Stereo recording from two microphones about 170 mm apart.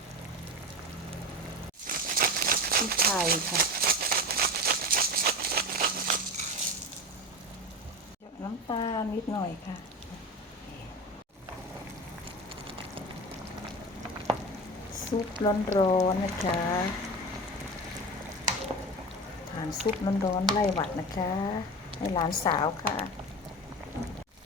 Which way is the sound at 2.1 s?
60° right (ahead or behind).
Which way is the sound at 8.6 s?
30° left (ahead or behind).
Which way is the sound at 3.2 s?
60° right (ahead or behind).